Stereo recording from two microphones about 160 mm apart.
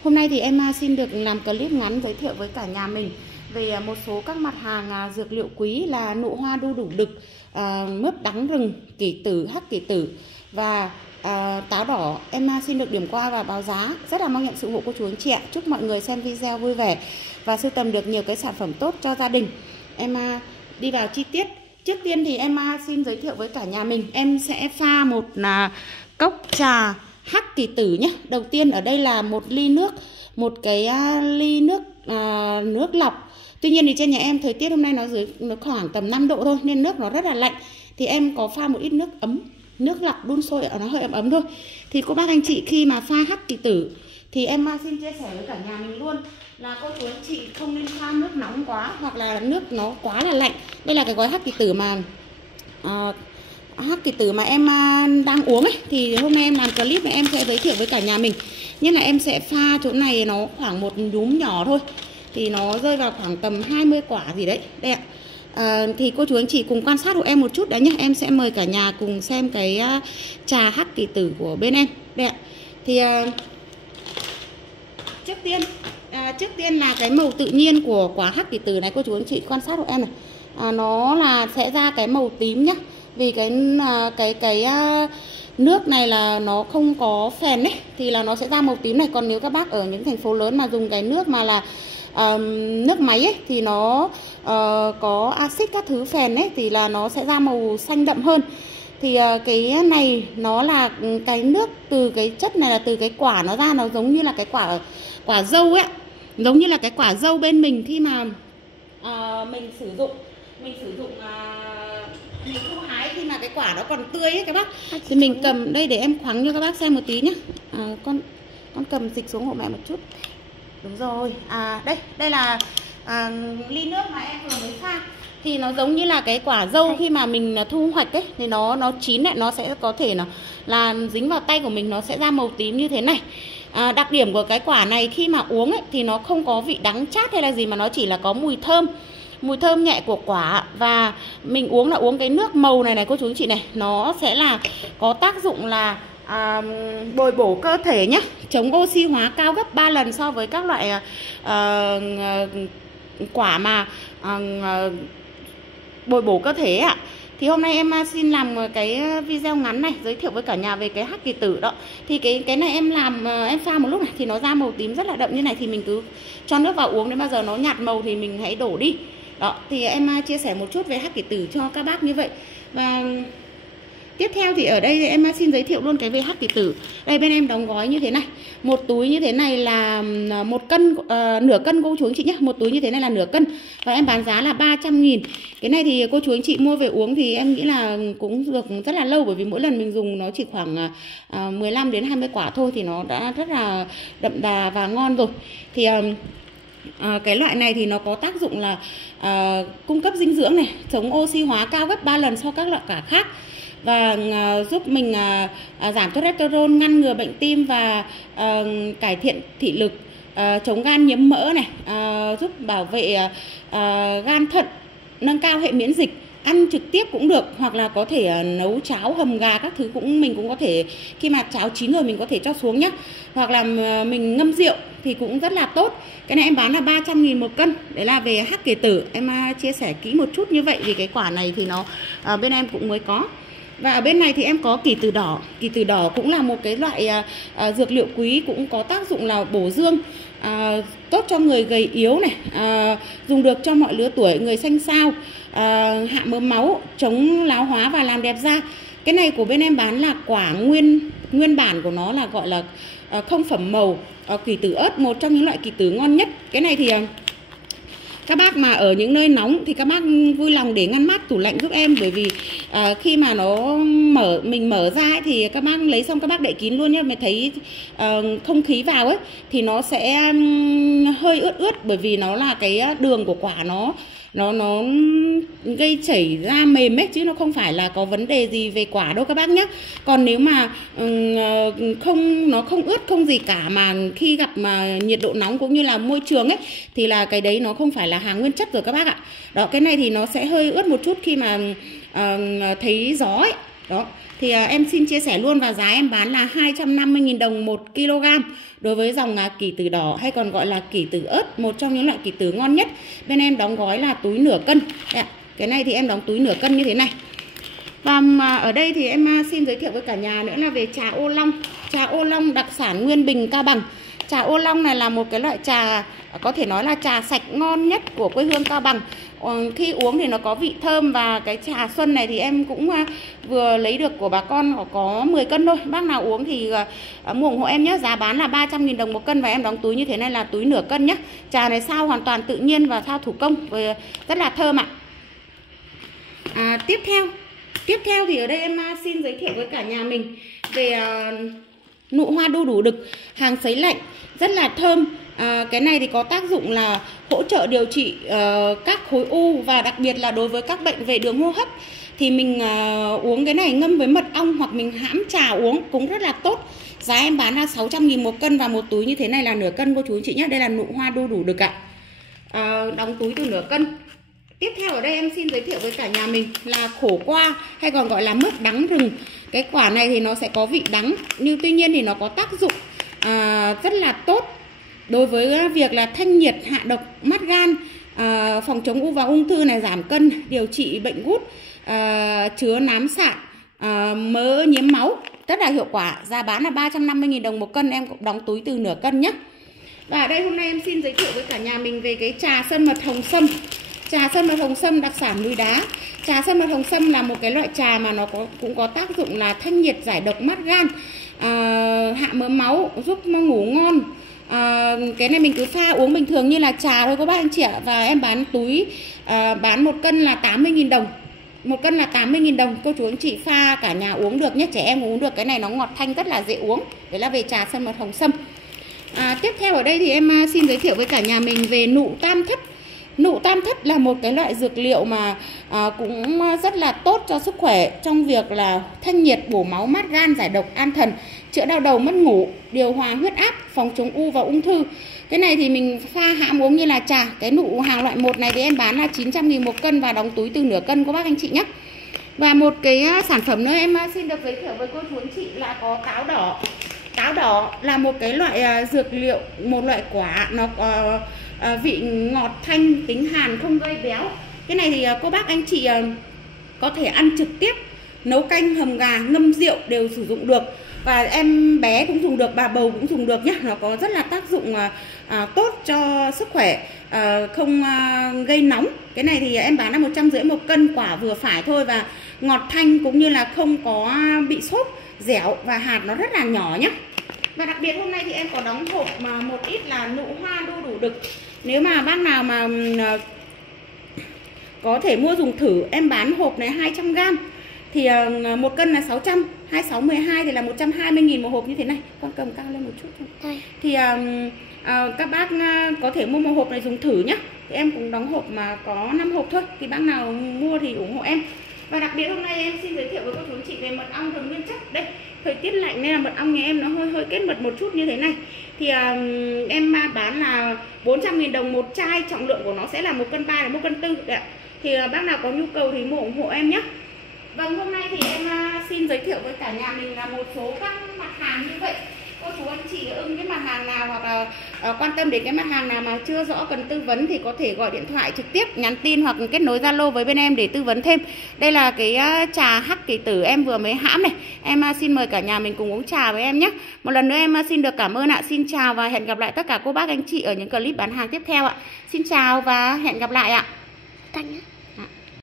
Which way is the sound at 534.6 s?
35° right (ahead or behind).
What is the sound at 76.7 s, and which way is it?
A woman's voice, 45° right (ahead or behind).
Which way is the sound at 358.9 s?
85° right.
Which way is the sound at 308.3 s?
40° right (ahead or behind).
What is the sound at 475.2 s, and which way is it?
A woman's voice, 55° left (ahead or behind).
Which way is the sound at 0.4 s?
40° right (ahead or behind).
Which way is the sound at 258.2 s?
40° right (ahead or behind).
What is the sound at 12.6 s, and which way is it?
A woman's voice, 25° right (ahead or behind).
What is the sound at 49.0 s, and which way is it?
A woman's voice, 40° right (ahead or behind).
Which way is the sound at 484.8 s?
65° left (ahead or behind).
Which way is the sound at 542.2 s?
30° right (ahead or behind).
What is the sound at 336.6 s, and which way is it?
Speech, 55° right (ahead or behind).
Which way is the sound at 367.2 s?
40° right (ahead or behind).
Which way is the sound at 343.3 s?
45° right (ahead or behind).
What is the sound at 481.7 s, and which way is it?
A woman's voice, 50° left (ahead or behind).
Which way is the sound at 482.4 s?
60° left (ahead or behind).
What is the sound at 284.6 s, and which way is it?
A woman's voice, 45° right (ahead or behind).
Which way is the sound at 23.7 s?
30° right (ahead or behind).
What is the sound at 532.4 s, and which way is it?
A woman's voice, 30° right (ahead or behind).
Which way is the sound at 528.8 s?
35° right (ahead or behind).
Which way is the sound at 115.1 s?
30° right (ahead or behind).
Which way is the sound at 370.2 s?
40° right (ahead or behind).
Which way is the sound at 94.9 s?
20° right (ahead or behind).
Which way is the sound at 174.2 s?
45° right (ahead or behind).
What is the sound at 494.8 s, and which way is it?
A woman's voice, 60° left (ahead or behind).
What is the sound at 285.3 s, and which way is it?
A woman's voice, 40° right (ahead or behind).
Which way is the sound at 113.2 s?
40° right (ahead or behind).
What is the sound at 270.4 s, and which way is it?
Speech, 35° right (ahead or behind).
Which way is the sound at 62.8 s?
45° right (ahead or behind).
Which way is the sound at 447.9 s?
60° left (ahead or behind).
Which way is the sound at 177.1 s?
50° right (ahead or behind).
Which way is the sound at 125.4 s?
25° right (ahead or behind).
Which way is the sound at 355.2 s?
45° right (ahead or behind).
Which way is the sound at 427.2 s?
35° right (ahead or behind).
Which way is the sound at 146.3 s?
15° right (ahead or behind).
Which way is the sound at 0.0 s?
30° right (ahead or behind).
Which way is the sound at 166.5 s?
40° right (ahead or behind).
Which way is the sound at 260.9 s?
40° right (ahead or behind).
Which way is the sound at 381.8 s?
40° right (ahead or behind).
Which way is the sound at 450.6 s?
60° left (ahead or behind).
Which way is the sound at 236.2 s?
45° right (ahead or behind).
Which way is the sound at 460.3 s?
90° left.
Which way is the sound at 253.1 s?
50° right (ahead or behind).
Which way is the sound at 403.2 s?
45° right (ahead or behind).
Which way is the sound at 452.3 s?
60° left (ahead or behind).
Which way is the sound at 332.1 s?
30° right (ahead or behind).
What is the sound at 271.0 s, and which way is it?
Speech, 45° right (ahead or behind).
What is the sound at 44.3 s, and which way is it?
A woman's voice, 35° right (ahead or behind).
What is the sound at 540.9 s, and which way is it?
A woman's voice, 65° right (ahead or behind).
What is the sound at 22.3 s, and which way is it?
Speech, 30° right (ahead or behind).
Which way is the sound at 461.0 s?
60° left (ahead or behind).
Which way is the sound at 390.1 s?
50° right (ahead or behind).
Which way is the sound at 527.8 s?
50° right (ahead or behind).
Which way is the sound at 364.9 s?
50° right (ahead or behind).